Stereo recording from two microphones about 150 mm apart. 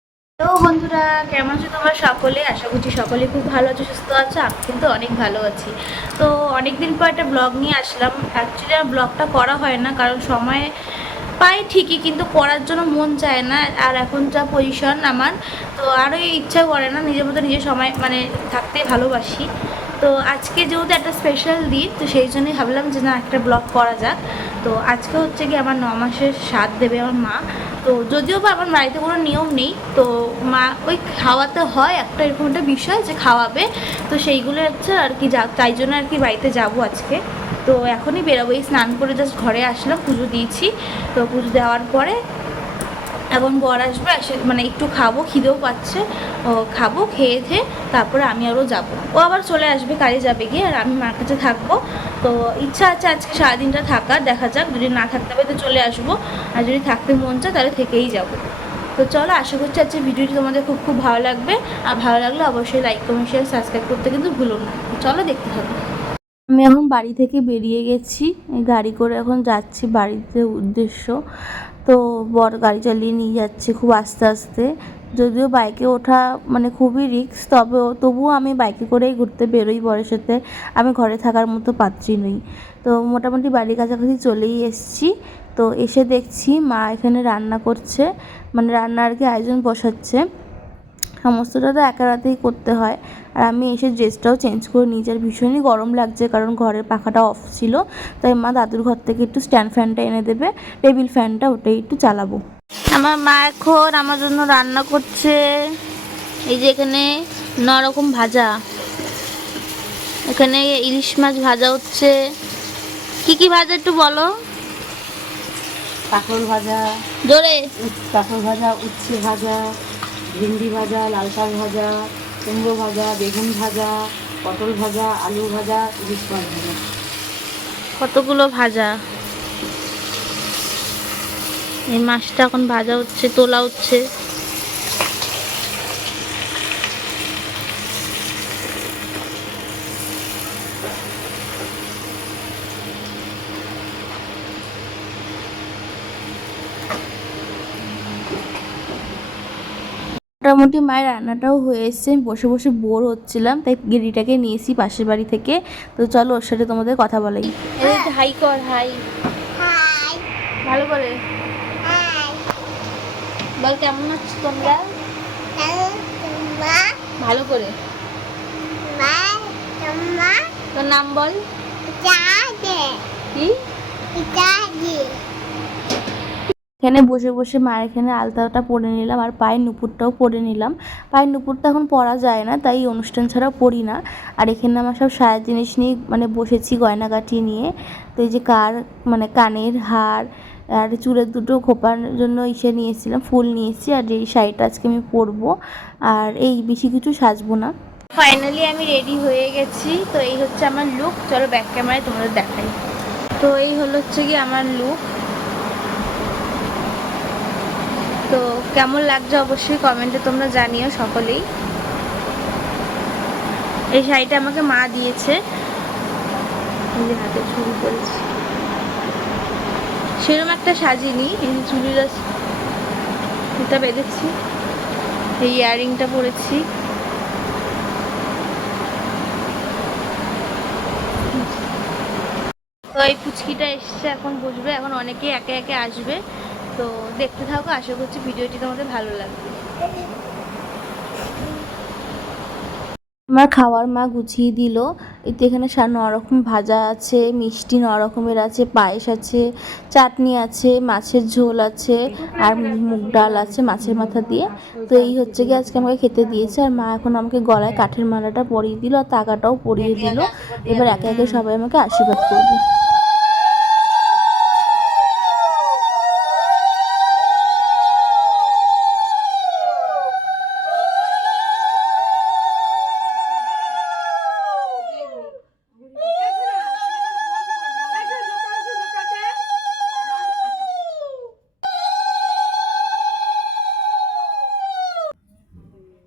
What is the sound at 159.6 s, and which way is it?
Babbling, 30° left (ahead or behind).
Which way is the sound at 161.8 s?
25° left (ahead or behind).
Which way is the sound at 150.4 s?
Centre (ahead or behind).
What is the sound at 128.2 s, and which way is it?
Speech, 5° right (ahead or behind).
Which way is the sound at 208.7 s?
25° right (ahead or behind).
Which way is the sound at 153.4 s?
15° left (ahead or behind).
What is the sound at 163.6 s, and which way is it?
Speech, 35° right (ahead or behind).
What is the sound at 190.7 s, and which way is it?
A woman's voice, 20° left (ahead or behind).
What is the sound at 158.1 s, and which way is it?
A child's voice, 80° right.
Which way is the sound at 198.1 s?
Centre (ahead or behind).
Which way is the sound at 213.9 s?
10° right (ahead or behind).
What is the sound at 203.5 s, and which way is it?
A woman's voice, 20° right (ahead or behind).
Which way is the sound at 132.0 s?
5° right (ahead or behind).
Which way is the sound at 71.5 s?
15° left (ahead or behind).